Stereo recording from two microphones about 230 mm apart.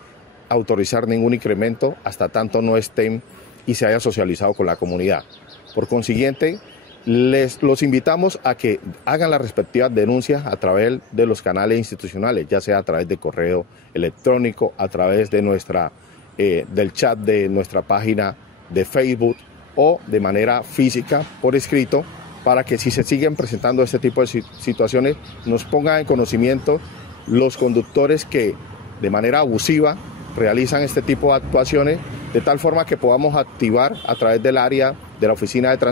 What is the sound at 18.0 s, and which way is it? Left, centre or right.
Speech, left.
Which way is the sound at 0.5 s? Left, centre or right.
Left.